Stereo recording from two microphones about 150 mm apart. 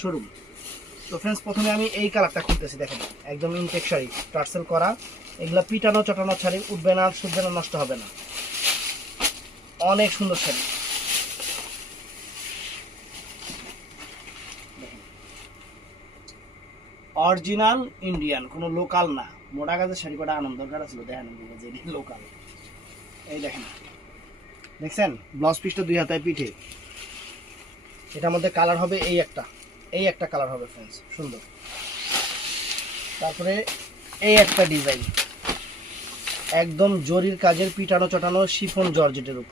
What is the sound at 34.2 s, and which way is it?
Speech, 20° right (ahead or behind).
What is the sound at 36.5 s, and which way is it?
Speech, 25° right (ahead or behind).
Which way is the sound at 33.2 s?
55° right (ahead or behind).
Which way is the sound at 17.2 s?
25° right (ahead or behind).